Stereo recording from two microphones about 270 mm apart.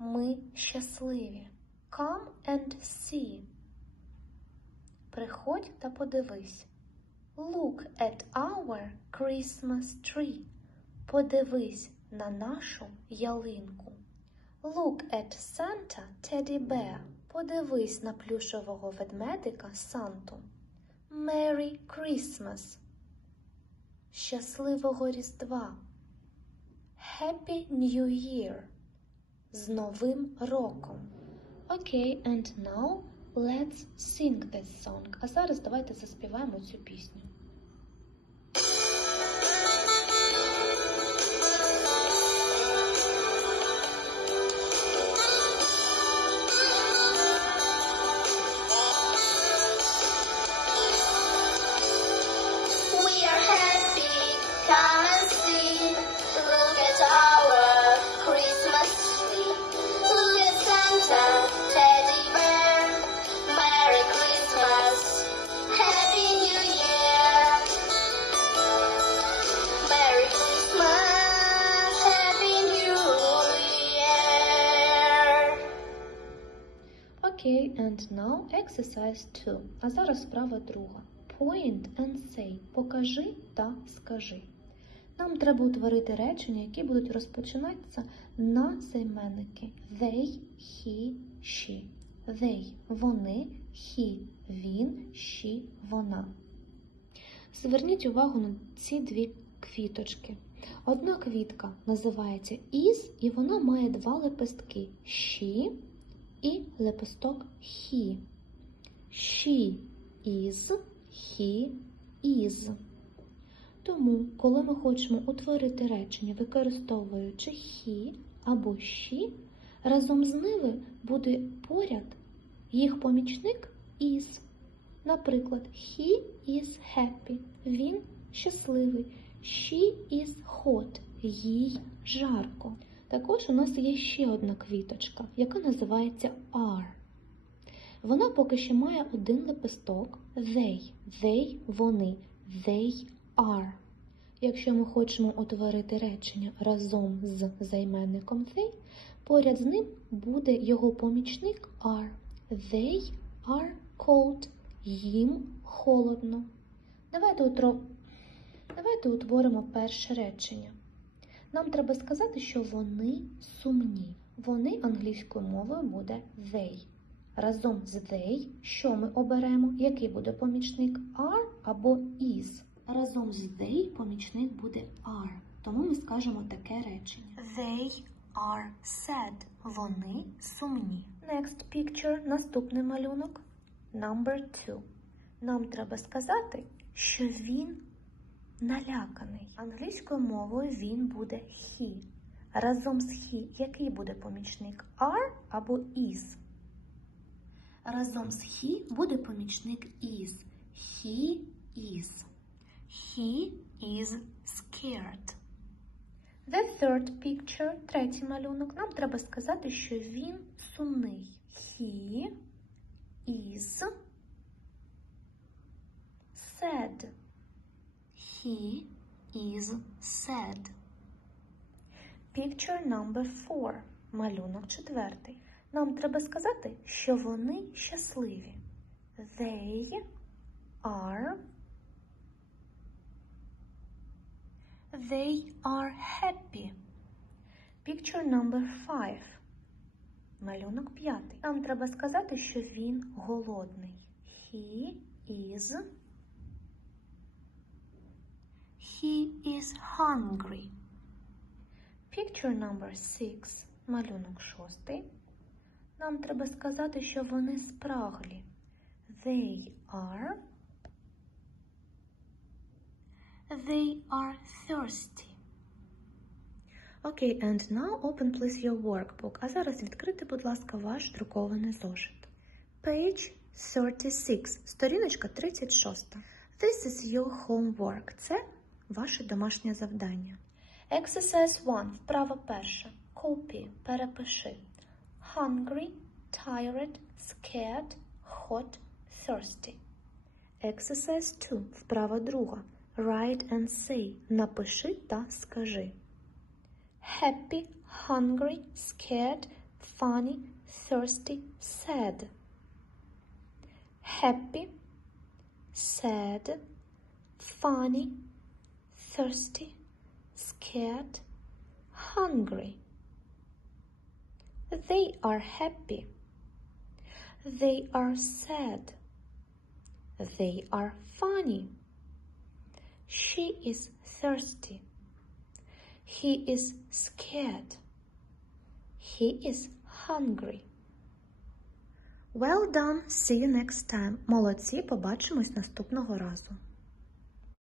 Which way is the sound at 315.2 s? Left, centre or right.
Centre.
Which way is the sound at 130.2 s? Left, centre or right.
Centre.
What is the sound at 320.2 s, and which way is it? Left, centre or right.
A woman's voice, centre.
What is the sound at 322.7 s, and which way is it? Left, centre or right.
A woman's voice, centre.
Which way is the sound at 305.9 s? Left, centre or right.
Centre.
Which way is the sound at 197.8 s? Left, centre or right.
Centre.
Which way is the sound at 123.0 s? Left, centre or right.
Centre.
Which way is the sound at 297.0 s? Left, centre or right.
Centre.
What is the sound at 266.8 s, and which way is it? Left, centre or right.
A woman's voice, centre.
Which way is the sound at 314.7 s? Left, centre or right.
Centre.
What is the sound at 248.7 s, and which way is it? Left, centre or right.
A woman's voice, centre.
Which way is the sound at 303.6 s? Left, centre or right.
Centre.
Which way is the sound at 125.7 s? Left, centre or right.
Centre.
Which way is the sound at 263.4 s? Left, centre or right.
Centre.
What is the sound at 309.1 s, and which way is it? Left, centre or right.
A woman's voice, centre.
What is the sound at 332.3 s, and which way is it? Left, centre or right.
A woman's voice, centre.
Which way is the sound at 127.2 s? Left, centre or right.
Centre.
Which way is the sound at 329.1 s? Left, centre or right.
Centre.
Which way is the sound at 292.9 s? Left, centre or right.
Centre.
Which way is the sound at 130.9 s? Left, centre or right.
Centre.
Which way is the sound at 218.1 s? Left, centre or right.
Centre.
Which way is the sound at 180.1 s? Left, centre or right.
Centre.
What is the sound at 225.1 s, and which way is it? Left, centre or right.
A woman's voice, centre.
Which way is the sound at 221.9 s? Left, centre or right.
Centre.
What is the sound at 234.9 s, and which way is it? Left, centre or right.
A woman's voice, centre.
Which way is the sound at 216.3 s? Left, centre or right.
Centre.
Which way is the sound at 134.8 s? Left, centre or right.
Centre.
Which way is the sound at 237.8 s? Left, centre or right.
Centre.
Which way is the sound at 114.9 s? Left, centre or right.
Centre.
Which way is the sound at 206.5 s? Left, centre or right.
Centre.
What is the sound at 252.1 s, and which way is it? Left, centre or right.
A woman's voice, centre.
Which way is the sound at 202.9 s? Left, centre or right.
Centre.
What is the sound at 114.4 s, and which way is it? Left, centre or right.
A woman's voice, centre.